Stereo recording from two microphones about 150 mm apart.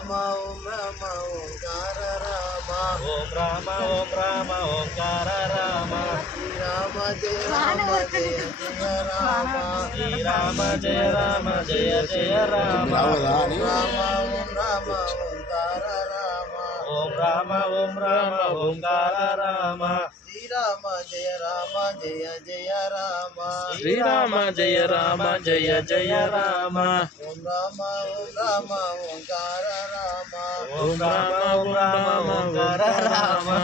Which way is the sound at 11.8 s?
10° left (ahead or behind).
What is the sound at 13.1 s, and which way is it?
A man's voice, 25° left (ahead or behind).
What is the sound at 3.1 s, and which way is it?
Mantra, 10° left (ahead or behind).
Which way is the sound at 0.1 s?
5° left (ahead or behind).